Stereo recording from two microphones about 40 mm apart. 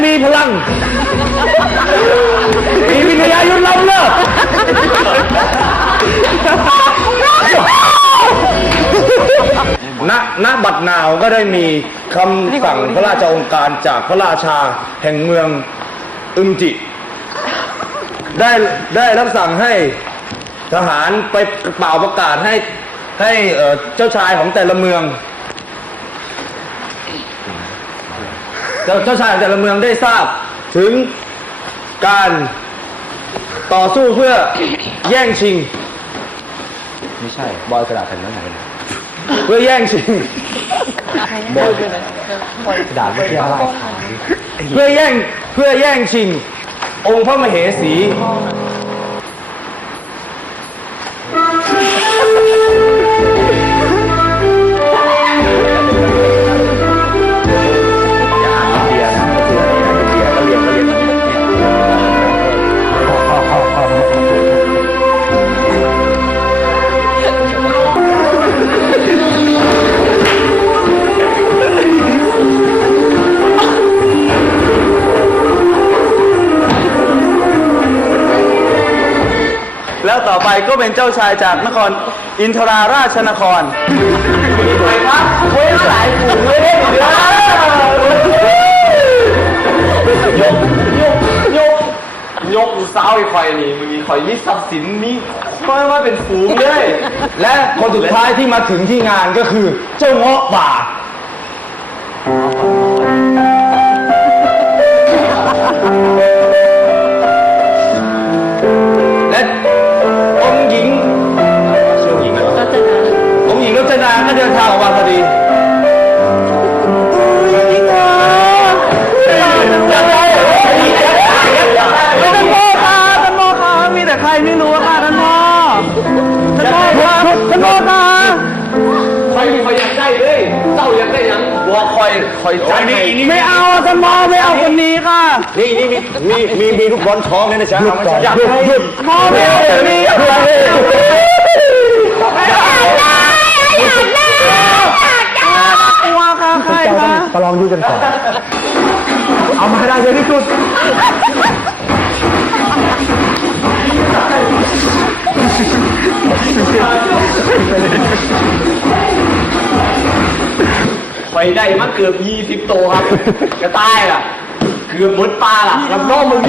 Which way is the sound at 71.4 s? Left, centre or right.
Left.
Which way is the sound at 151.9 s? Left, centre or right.
Left.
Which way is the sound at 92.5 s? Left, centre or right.
Left.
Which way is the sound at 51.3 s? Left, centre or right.
Left.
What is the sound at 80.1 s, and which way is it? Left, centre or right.
A man's voice, left.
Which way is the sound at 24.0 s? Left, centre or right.
Left.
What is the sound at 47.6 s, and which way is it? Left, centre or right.
Speech, left.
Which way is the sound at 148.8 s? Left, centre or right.
Left.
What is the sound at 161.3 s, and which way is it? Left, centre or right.
A man's voice, left.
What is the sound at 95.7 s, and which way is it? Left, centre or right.
A man's voice, left.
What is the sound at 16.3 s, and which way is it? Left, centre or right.
A man's voice, left.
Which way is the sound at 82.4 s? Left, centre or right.
Left.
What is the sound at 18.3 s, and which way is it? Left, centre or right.
A man's voice, left.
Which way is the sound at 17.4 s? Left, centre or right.
Left.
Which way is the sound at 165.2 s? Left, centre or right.
Left.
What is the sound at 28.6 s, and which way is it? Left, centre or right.
A man's voice, left.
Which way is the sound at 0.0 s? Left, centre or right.
Left.